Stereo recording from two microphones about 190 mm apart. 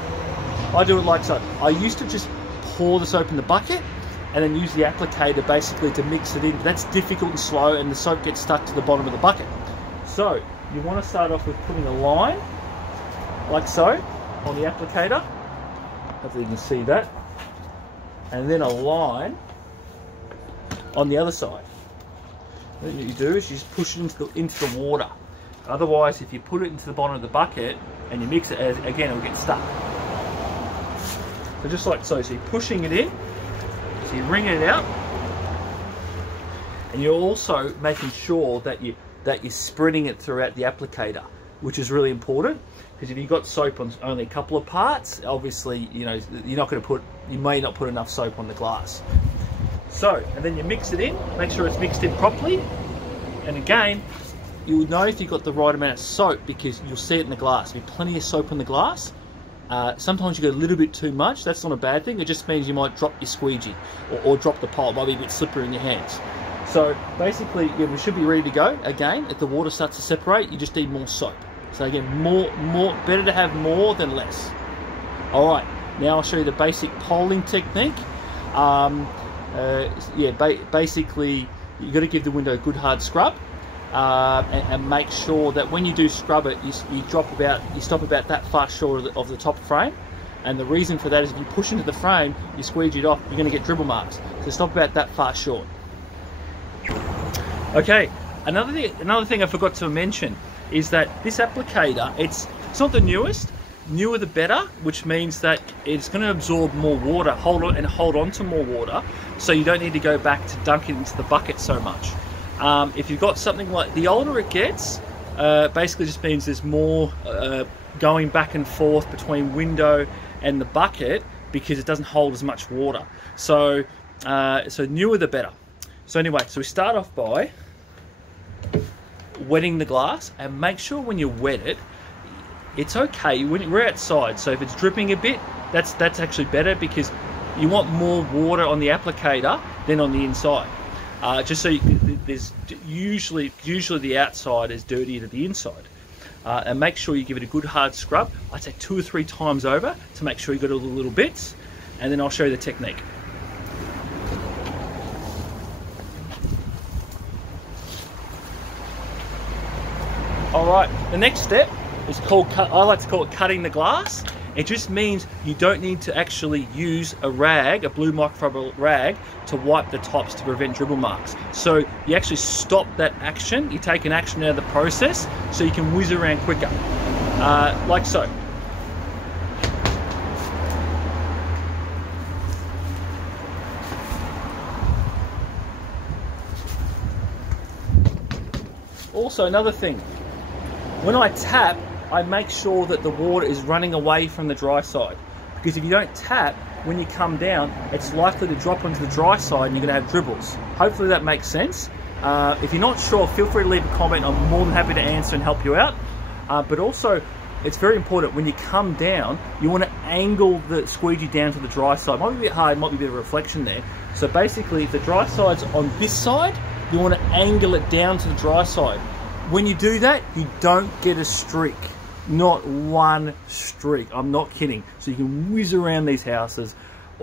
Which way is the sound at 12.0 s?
20° left (ahead or behind).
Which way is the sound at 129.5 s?
Centre (ahead or behind).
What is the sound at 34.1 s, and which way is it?
Speech, 10° left (ahead or behind).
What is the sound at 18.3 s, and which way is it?
Speech, 20° left (ahead or behind).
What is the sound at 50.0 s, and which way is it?
Speech, 10° left (ahead or behind).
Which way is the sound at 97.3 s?
5° left (ahead or behind).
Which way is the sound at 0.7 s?
15° left (ahead or behind).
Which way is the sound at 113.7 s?
Centre (ahead or behind).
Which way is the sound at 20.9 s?
20° left (ahead or behind).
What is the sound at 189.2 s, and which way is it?
Speech, 20° left (ahead or behind).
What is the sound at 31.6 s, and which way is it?
Speech, 5° left (ahead or behind).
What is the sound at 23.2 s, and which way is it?
Speech, 15° left (ahead or behind).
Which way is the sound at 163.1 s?
5° right (ahead or behind).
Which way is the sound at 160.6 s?
5° left (ahead or behind).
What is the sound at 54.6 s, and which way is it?
Speech, 20° left (ahead or behind).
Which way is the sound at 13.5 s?
15° left (ahead or behind).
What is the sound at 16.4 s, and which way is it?
Speech, 20° left (ahead or behind).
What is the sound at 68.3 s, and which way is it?
Speech, 20° left (ahead or behind).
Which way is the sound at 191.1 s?
15° left (ahead or behind).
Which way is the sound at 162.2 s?
30° right (ahead or behind).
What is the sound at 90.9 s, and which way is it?
Speech, 20° left (ahead or behind).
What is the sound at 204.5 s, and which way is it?
Speech, 15° left (ahead or behind).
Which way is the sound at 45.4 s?
15° left (ahead or behind).